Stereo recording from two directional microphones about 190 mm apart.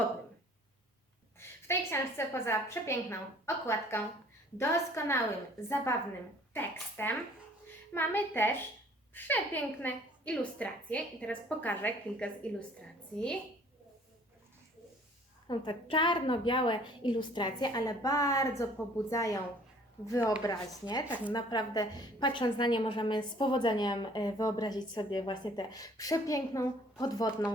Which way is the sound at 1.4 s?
15° left (ahead or behind).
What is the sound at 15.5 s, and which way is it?
A woman's voice, 25° left (ahead or behind).